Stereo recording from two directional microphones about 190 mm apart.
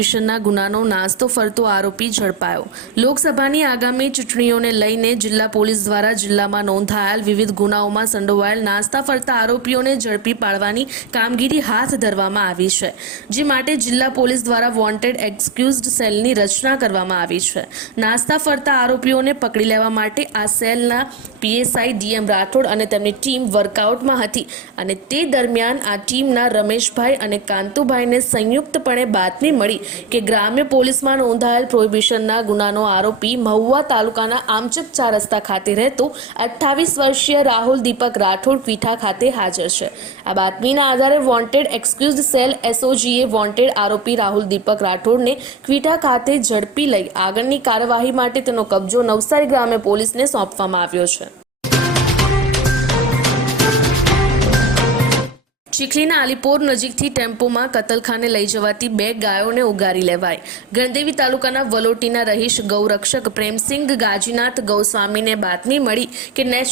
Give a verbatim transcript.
મિશનના ગુનાનો નાસ્તો ફરતો આરોપી ઝડપાયો। લોકસભાની આગામી ચૂંટણીઓને લઈને જિલ્લા પોલીસ દ્વારા જિલ્લામાં નોંધાયેલ વિવિધ ગુનાઓમાં સંડોવાયેલ નાસ્તા ફરતા આરોપીઓને ઝડપી પાડવાની કામગીરી હાથ ધરવામાં આવી છે, જે માટે જિલ્લા પોલીસ દ્વારા વોન્ટેડ એક્સક્યુઝડ સેલની રચના કરવામાં આવી છે। નાસ્તા ફરતા આરોપીઓને પકડી લેવા માટે આ સેલના પીએસઆઈ ડીએમ રાઠોડ અને તેમની ટીમ વર્કઆઉટમાં હતી અને તે દરમિયાન આ ટીમના રમેશભાઈ અને કાંતુભાઈને સંયુક્તપણે બાતમી મળી કે ગ્રામ્ય પોલીસમાં નોંધાયેલ પ્રોહિબિશનના ગુનાનો આરોપી મહુવા તાલુકાના આમચક ચાર રસ્તા ખાતે રહેતો અઠ્ઠાવીસ વર્ષીય રાહુલ દીપક રાઠોડ ક્વીઠા ખાતે હાજર છે। આ બાતમીના આધારે વોન્ટેડ એક્સક્યુઝડ સેલ એસઓજીએ વોન્ટેડ આરોપી રાહુલ દીપક રાઠોડને ક્વીઠા ખાતે ઝડપી લઈ આગળની કાર્યવાહી માટે તેનો કબજો નવસારી ગ્રામ્ય પોલીસને સોંપવામાં આવ્યો છે। ચીખલીના આલીપોર નજીકથી ટેમ્પોમાં કતલખાને લઈ જવાતી બે ગાયોને ઉગારી લેવાઈ। ગણદેવી તાલુકાના વલોટીના રહીશ ગૌરક્ષક પ્રેમસિંહ ગાજીનાથ ગૌસ્વામીને બાતમી મળી કે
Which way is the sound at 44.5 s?
25° right (ahead or behind).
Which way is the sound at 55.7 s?
50° right (ahead or behind).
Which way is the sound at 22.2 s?
45° right (ahead or behind).